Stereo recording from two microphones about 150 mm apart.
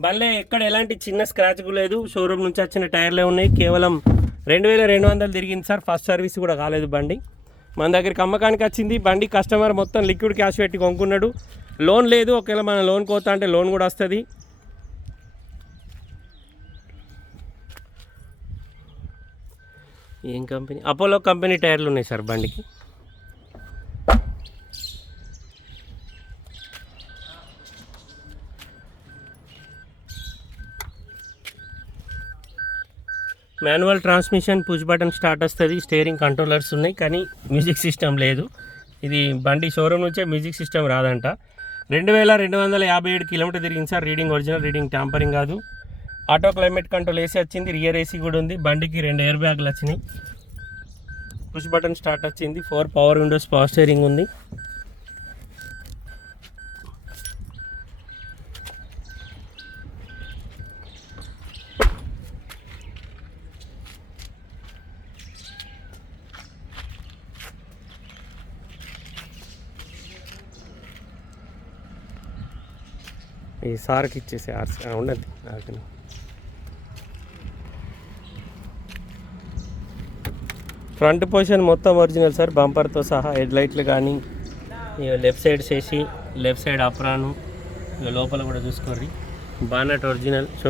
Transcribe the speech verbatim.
బండ్లే ఎక్కడ ఎలాంటి చిన్న స్క్రాచ్ లేదు, షోరూమ్ నుంచి వచ్చిన టైర్లే ఉన్నాయి. కేవలం రెండు వేల రెండు వందలు తిరిగింది సార్, ఫస్ట్ సర్వీస్ కూడా కాలేదు బండి. మన దగ్గరికి అమ్మకానికి వచ్చింది బండి. కస్టమర్ మొత్తం లిక్విడ్ క్యాష్ పెట్టి కొనుక్కున్నాడు, లోన్ లేదు. ఒకవేళ మన లోన్ కోతా అంటే లోన్ కూడా వస్తుంది. ఏం కంపెనీ? అపోలో కంపెనీ టైర్లు ఉన్నాయి సార్ బండికి. Manual transmission, push button start వస్తుంది. స్టీరింగ్ కంట్రోలర్స్ ఉన్నాయి కానీ మ్యూజిక్ సిస్టమ్ లేదు. ఇది బండి షోరూమ్ నుంచే మ్యూజిక్ సిస్టమ్ రాదంట. రెండు వేల రెండు వందల యాభై ఏడు కిలోమీటర్ తిరిగింది sir. Reading original, reading tampering కాదు. ఆటో క్లైమేట్ కంట్రోల్ ఏసీ వచ్చింది, రియర్ ఏసీ కూడా ఉంది. బండికి రెండు ఎయిర్ బ్యాగ్లు వచ్చినాయి. పుష్ బటన్ స్టార్ట్ వచ్చింది. Four power Windows, power steering ఉంది. ఈ సార్కి ఇచ్చేసి ఆర్సీ ఉండదు నాకు. ఫ్రంట్ పొజిషన్ మొత్తం ఒరిజినల్ సార్, బంపర్తో సహా. హెడ్ లైట్లు కానీ లెఫ్ట్ సైడ్ చేసి లెఫ్ట్ సైడ్ అప్రాను లోపల కూడా చూసుకోర్రి. Bonnet original.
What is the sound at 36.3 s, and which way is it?
Speech, 25° left (ahead or behind).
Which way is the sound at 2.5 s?
15° left (ahead or behind).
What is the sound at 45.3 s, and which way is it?
Speech, 5° left (ahead or behind).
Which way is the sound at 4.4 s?
10° left (ahead or behind).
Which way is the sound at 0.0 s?
30° left (ahead or behind).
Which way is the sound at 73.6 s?
20° left (ahead or behind).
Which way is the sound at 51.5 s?
20° left (ahead or behind).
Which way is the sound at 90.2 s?
15° left (ahead or behind).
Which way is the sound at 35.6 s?
10° right (ahead or behind).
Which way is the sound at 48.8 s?
20° right (ahead or behind).